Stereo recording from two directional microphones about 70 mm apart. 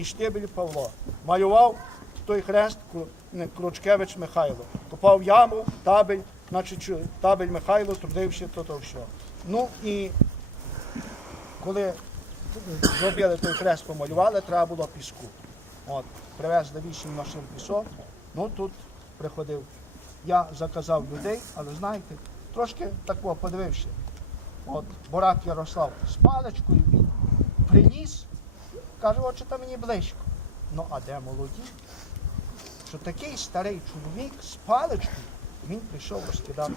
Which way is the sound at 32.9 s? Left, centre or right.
Centre.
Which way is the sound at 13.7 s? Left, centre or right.
Centre.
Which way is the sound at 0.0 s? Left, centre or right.
Centre.